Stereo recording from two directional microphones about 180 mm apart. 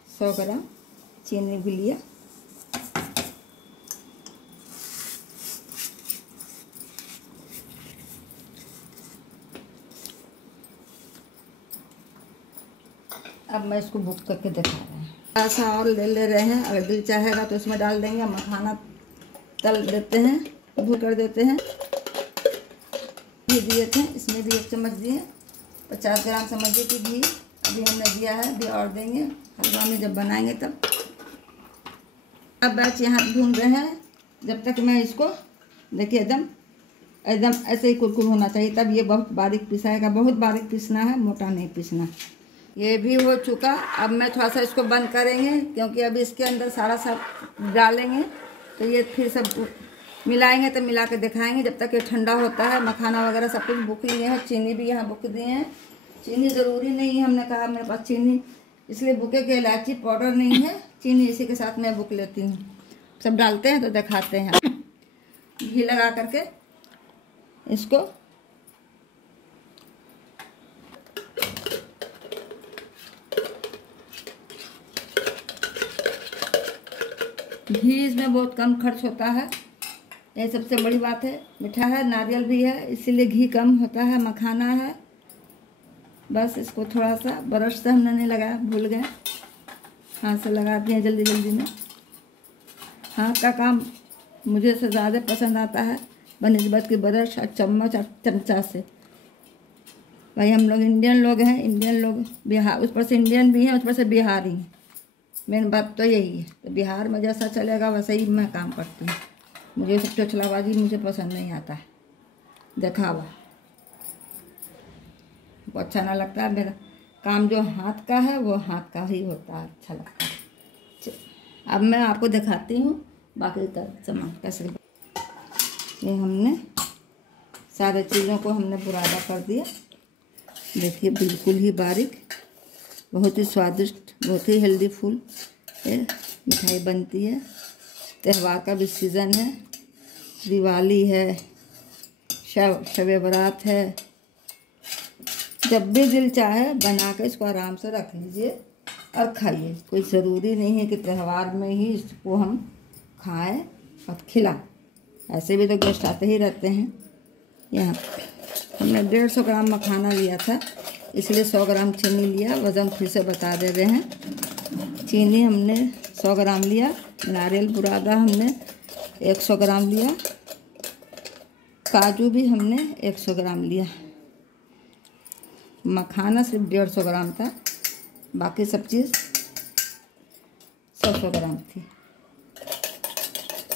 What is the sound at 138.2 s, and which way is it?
Cutlery, 55° left (ahead or behind).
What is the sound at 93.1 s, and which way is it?
Speech, 45° left (ahead or behind).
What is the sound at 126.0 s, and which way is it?
Cutlery, 30° left (ahead or behind).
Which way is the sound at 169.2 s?
50° left (ahead or behind).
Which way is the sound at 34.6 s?
50° left (ahead or behind).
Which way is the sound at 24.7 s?
65° left (ahead or behind).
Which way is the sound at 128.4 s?
35° left (ahead or behind).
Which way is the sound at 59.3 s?
55° left (ahead or behind).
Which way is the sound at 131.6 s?
60° left (ahead or behind).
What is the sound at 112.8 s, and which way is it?
Speech, 60° left (ahead or behind).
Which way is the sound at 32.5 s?
65° left (ahead or behind).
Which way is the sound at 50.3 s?
70° left (ahead or behind).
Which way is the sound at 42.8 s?
75° left (ahead or behind).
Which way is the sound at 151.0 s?
35° left (ahead or behind).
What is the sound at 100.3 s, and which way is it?
Speech, 50° left (ahead or behind).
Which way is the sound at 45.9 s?
75° left (ahead or behind).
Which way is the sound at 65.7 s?
70° left (ahead or behind).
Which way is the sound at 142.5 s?
55° left (ahead or behind).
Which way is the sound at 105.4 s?
60° left (ahead or behind).